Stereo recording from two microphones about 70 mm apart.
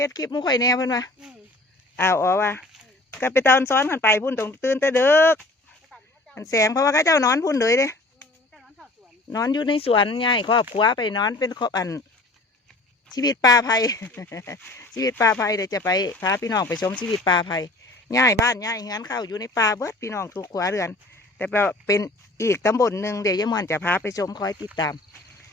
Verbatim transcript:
เฮ็ดคลิปมุ้งข่อยแน่เพิ่นว่าอ้าวอ๋อว่าก็ไปตอนซ้อนกันไปพุ่นตรงตื่นแต่เด็กมันแสงเพราะว่าเขาเจ้านอนพุ่นเลยเด้นอนอยู่ในสวนใหญ่ครอบครัวไปนอนเป็นครอบอันชีวิตป่าไผ่ชีวิตป่าไผ่เดี๋ยวจะไปพาพี่น้องไปชมชีวิตป่าไผ่ง่ายบ้านง่ายงั้นเข้าอยู่ในป่าเบิดพี่น้องทุกขวาเรือนแต่เป็นอีกตำบลหนึ่งเดี๋ยวยายม่อนจะพาไปชมคอยติดตาม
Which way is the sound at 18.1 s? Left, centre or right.
Left.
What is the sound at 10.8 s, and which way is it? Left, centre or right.
Speech, left.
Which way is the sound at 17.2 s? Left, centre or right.
Left.